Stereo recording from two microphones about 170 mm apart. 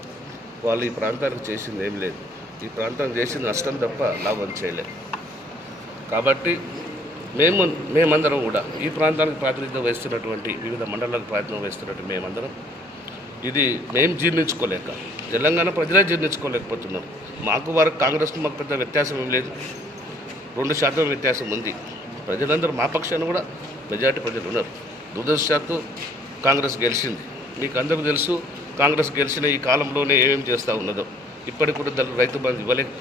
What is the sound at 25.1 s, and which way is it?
A man's voice, 15° right (ahead or behind).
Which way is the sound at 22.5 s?
10° right (ahead or behind).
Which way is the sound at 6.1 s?
10° right (ahead or behind).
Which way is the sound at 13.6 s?
15° right (ahead or behind).